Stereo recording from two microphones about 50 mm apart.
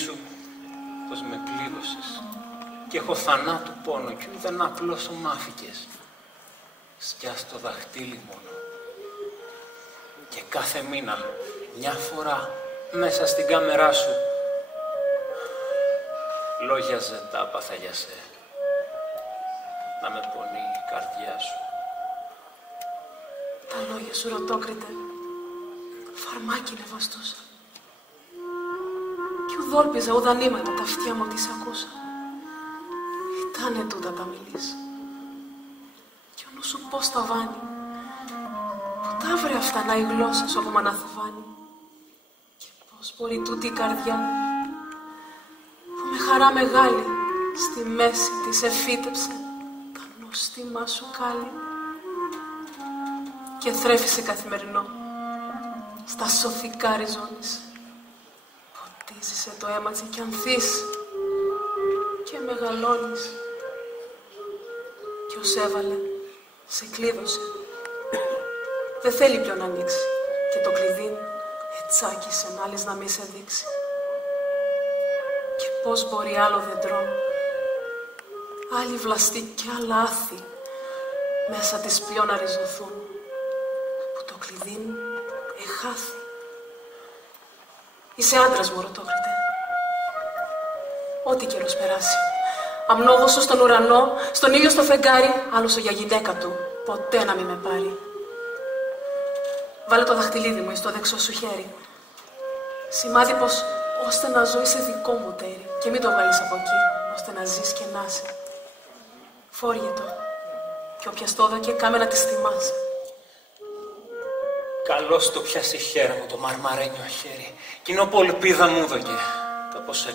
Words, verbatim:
σου πως με κλείδωσες και έχω θανάτου πόνο κι ουδεν απλώς ομάφηκες. Σκιάς το δαχτύλι μόνο και κάθε μήνα μια φορά μέσα στην κάμερά σου λόγια ζετά πάθα για σε να με πονεί η καρδιά σου. Τα λόγια σου, Ρωτόκριτε, φαρμάκι λεβαστούσα κι ουδόλπιζα ουδανήμενα τα αυτιά μου τις ακούσα. Ήτανε τούτα τα μιλείς κι ο νου σου πώς τα βάνει, που τα βρε αυτά να η γλώσσα σου από μ' αναθοβάνει και πώς μπορεί τούτη η καρδιά που με χαρά μεγάλη στη μέση της εφύτεψε τα νοστιμά σου κάλλη και θρέφησε καθημερινό στα σοφικά ριζώνεις. Ποτίζησε το αίμα της κι ανθείς και μεγαλώνεις κι ως έβαλε σε κλείδωσε. Δεν θέλει πιο να ανοίξει και το κλειδί ετσάκισε να άλλης να μη σε δείξει. Και πώς μπορεί άλλο δεντρό, άλλη βλαστή κι άλλα άθη μέσα της πλέον να ριζωθούν, που το κλειδί εχάθη. Είσαι άντρας μου, Ρωτόκριτε. Ό,τι καιρός περάσει, αμνόγος σου στον ουρανό, στον ήλιο στο φεγγάρι, άλλος ο για γυναίκα του, ποτέ να μη με πάρει. Βάλε το δαχτυλίδι μου εις το δεξό σου χέρι, σημάδι πως ώστε να ζω είσαι δικό μου τέρι και μην το βγάλεις από εκεί, ώστε να ζεις και να είσαι. Φόργε το και όποια στόδα και κάμε να τις θυμάσαι. Καλώς το πιάσει χέρα μου το μαρμαρένιο χέρι κι είναι ο πολυπίδα μου δωκε, τα πως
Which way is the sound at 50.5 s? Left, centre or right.
Centre.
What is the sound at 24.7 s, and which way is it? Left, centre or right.
Speech, left.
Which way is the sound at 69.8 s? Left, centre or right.
Centre.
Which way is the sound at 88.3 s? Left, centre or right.
Centre.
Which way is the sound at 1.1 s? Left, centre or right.
Centre.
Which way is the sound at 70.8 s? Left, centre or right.
Left.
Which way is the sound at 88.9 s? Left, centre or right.
Left.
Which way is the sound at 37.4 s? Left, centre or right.
Left.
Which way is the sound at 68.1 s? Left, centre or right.
Left.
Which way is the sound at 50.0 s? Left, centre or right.
Centre.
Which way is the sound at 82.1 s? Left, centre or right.
Centre.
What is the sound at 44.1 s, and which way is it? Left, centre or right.
Music, left.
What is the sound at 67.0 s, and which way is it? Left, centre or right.
Speech, centre.